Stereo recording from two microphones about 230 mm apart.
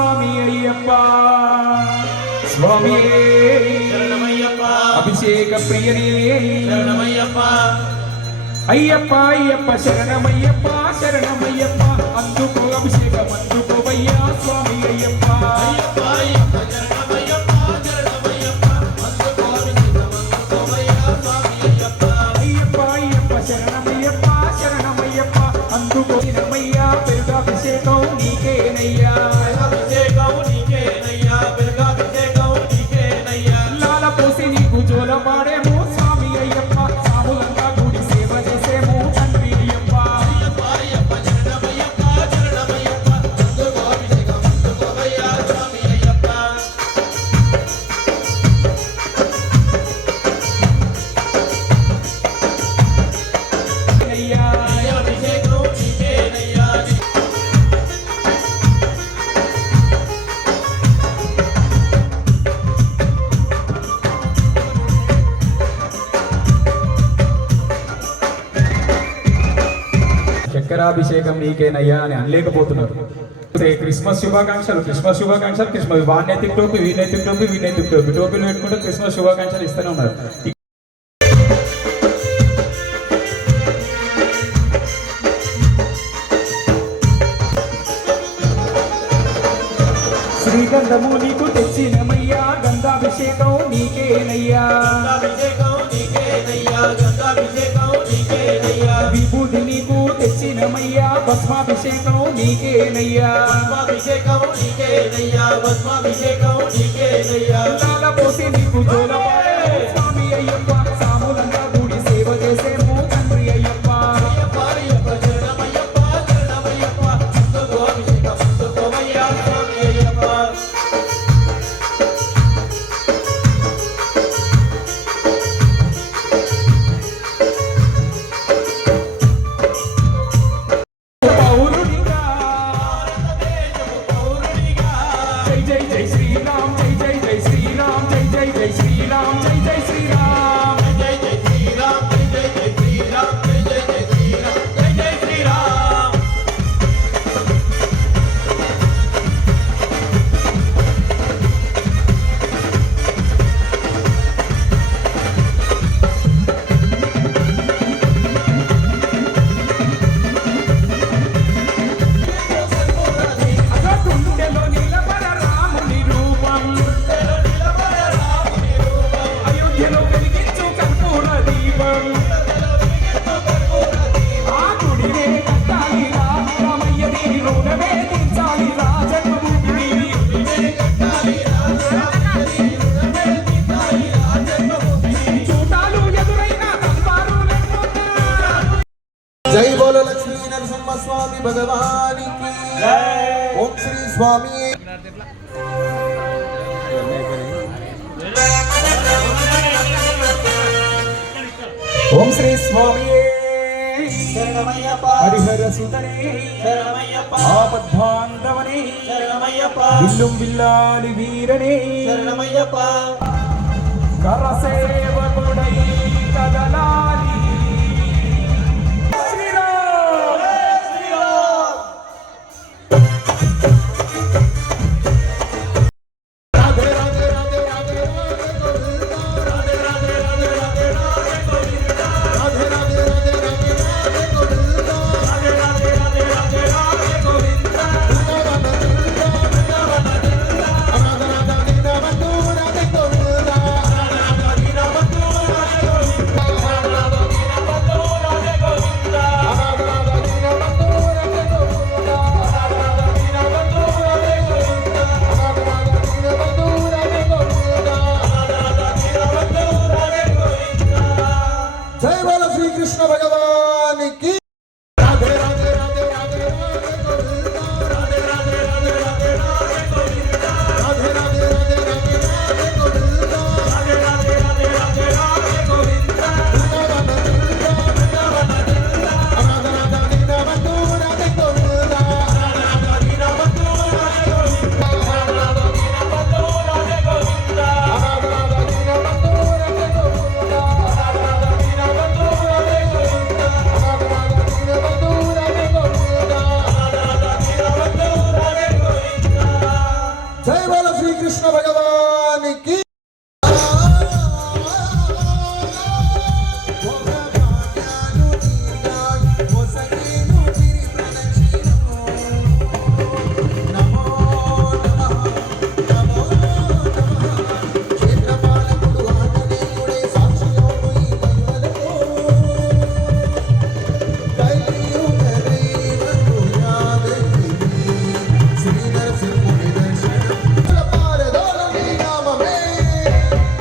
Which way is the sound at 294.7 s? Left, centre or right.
Centre.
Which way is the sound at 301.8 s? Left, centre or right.
Right.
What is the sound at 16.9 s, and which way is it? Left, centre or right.
Music, right.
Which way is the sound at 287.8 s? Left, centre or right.
Centre.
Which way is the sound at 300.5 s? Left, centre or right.
Right.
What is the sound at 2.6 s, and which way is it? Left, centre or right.
Music, right.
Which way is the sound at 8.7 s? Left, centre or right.
Right.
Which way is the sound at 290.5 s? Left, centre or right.
Centre.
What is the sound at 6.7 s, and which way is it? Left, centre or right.
Speech, right.